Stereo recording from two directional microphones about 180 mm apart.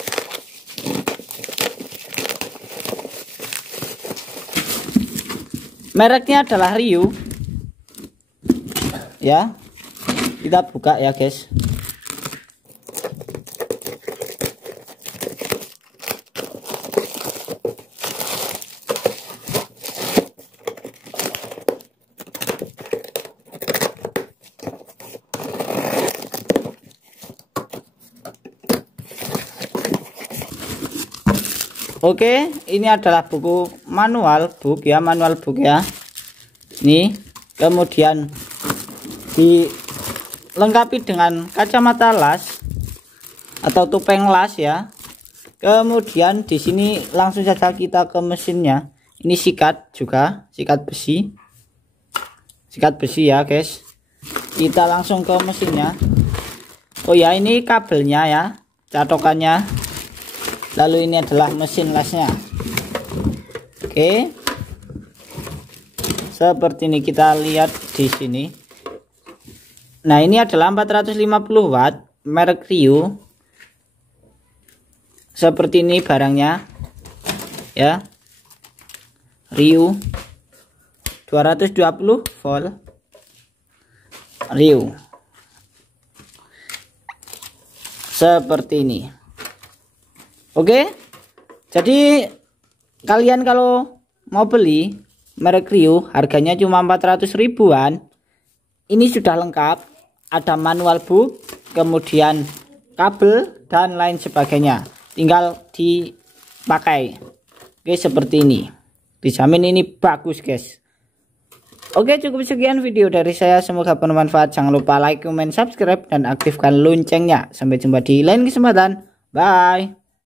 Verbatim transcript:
Mereknya adalah Ryu. Ya. Kita buka ya, guys. Oke, ini adalah buku manual book ya, manual book ya. Ini kemudian dilengkapi dengan kacamata las atau topeng las ya. Kemudian di sini langsung saja kita ke mesinnya. Ini sikat juga, sikat besi. Sikat besi ya, guys. Kita langsung ke mesinnya. Oh ya, ini kabelnya ya, catokannya. Lalu ini adalah mesin lesnya. Oke. Seperti ini kita lihat di sini. Nah, ini adalah empat ratus lima puluh watt merek Ryu. Seperti ini barangnya. Ya. Ryu dua ratus dua puluh volt. Ryu. Seperti ini. Oke, jadi kalian kalau mau beli merek Ryu harganya cuma empat ratus ribuan. Ini sudah lengkap, ada manual book, kemudian kabel dan lain sebagainya. Tinggal dipakai. Oke, seperti ini. Dijamin ini bagus, guys. Oke, cukup sekian video dari saya, semoga bermanfaat. Jangan lupa like, comment, subscribe dan aktifkan loncengnya. Sampai jumpa di lain kesempatan. Bye.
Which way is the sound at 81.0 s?
15° left (ahead or behind).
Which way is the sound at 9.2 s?
15° left (ahead or behind).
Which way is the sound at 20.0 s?
Centre (ahead or behind).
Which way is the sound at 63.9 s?
20° left (ahead or behind).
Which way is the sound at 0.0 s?
Centre (ahead or behind).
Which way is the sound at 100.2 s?
15° left (ahead or behind).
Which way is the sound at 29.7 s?
20° left (ahead or behind).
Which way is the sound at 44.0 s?
Centre (ahead or behind).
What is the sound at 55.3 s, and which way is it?
Speech, 20° left (ahead or behind).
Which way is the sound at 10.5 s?
15° left (ahead or behind).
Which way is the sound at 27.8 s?
10° left (ahead or behind).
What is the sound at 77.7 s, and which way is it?
Speech, centre (ahead or behind).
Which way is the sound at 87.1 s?
Centre (ahead or behind).